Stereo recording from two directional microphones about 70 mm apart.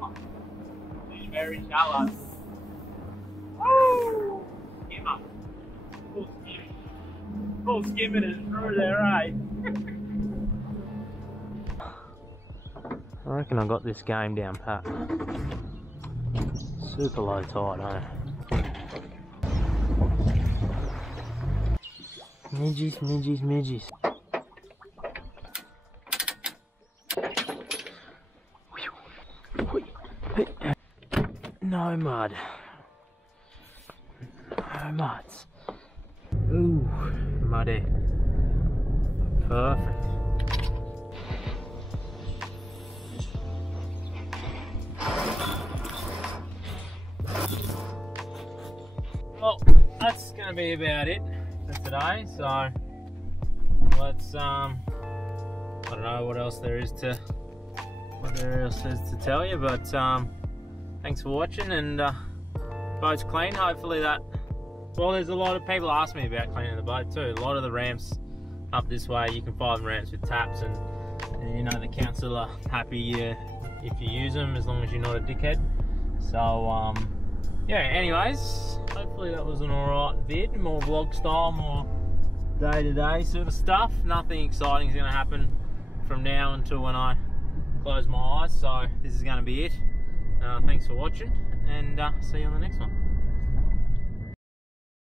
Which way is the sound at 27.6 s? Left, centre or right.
Centre.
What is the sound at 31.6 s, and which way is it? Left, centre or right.
Speech, centre.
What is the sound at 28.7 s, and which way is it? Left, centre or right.
Duck, centre.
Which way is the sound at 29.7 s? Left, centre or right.
Centre.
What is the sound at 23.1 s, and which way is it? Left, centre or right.
Speech, left.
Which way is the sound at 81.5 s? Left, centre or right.
Centre.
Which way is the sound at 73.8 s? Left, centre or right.
Centre.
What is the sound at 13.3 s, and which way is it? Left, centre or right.
Speech, left.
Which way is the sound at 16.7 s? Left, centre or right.
Left.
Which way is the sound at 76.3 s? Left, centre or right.
Centre.